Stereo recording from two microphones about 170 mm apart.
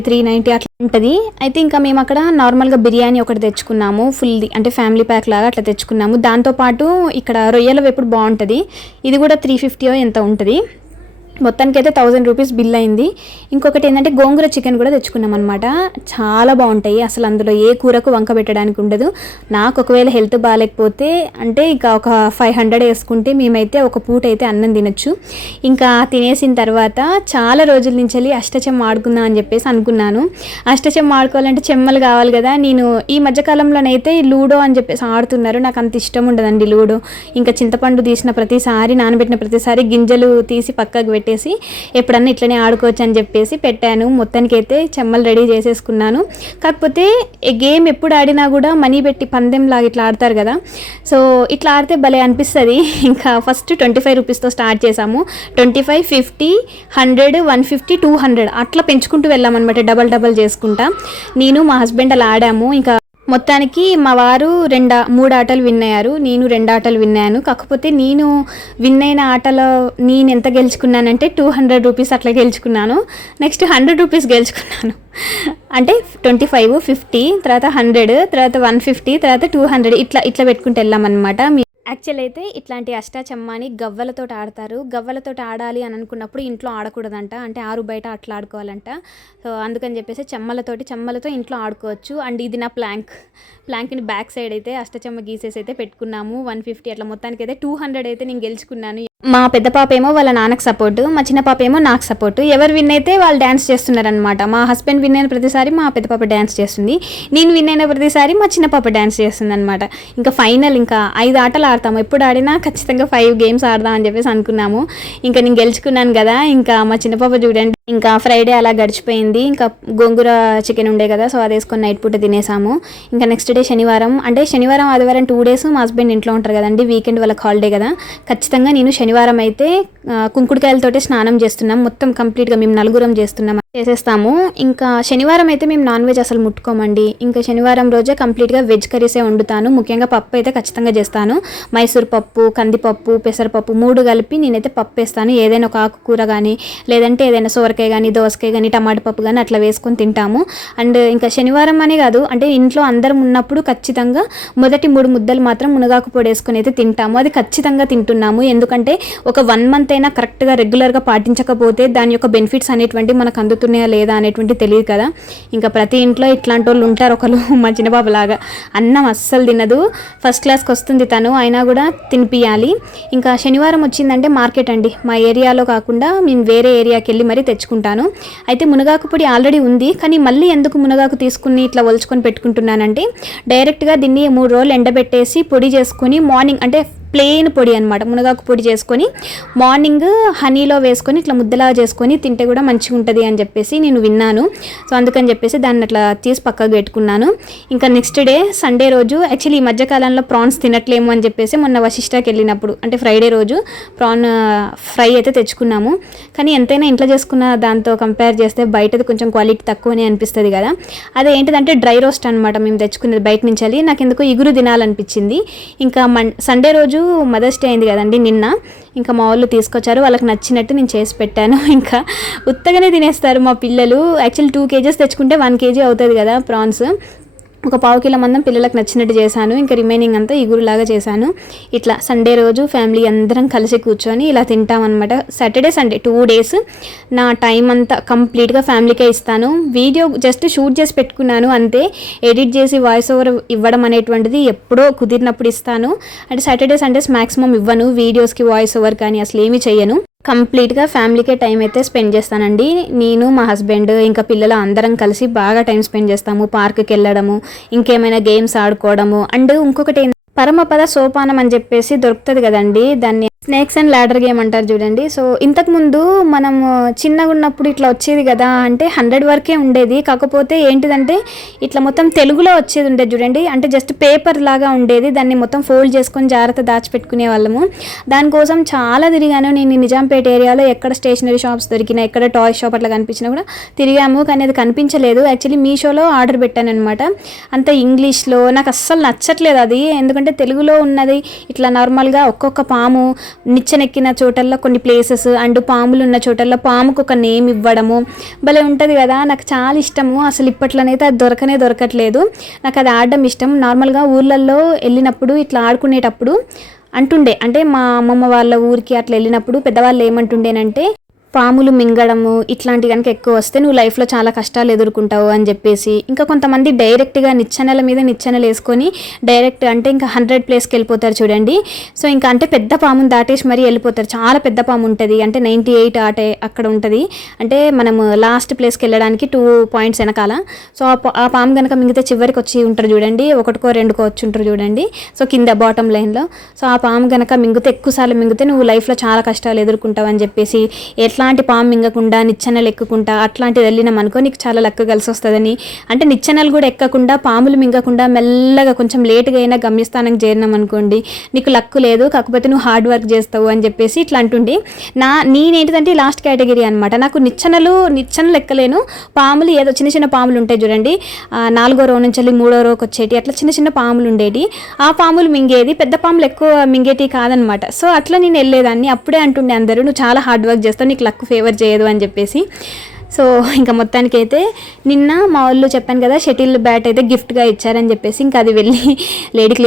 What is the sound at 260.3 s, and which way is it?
A woman's voice, 5° left (ahead or behind).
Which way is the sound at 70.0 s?
10° right (ahead or behind).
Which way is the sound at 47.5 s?
5° right (ahead or behind).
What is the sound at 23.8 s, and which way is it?
A woman's voice, 25° right (ahead or behind).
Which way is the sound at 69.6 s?
25° right (ahead or behind).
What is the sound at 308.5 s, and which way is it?
Speech, 5° right (ahead or behind).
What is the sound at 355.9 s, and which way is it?
A woman's voice, 5° right (ahead or behind).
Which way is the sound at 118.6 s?
5° left (ahead or behind).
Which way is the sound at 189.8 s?
5° right (ahead or behind).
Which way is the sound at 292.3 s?
20° right (ahead or behind).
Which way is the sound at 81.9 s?
10° left (ahead or behind).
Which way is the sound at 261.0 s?
5° right (ahead or behind).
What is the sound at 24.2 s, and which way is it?
Speech, 10° right (ahead or behind).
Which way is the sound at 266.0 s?
20° right (ahead or behind).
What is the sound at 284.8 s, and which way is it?
A woman's voice, centre (ahead or behind).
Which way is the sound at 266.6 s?
20° right (ahead or behind).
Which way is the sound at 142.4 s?
5° right (ahead or behind).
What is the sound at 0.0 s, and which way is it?
Speech, 5° right (ahead or behind).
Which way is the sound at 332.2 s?
5° right (ahead or behind).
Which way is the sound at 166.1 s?
5° right (ahead or behind).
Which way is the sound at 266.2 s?
5° right (ahead or behind).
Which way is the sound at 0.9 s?
5° left (ahead or behind).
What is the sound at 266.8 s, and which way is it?
A woman's voice, centre (ahead or behind).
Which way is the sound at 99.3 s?
5° left (ahead or behind).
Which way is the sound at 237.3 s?
5° right (ahead or behind).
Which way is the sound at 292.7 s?
5° right (ahead or behind).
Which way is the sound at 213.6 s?
5° right (ahead or behind).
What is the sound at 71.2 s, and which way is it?
A woman's voice, 5° right (ahead or behind).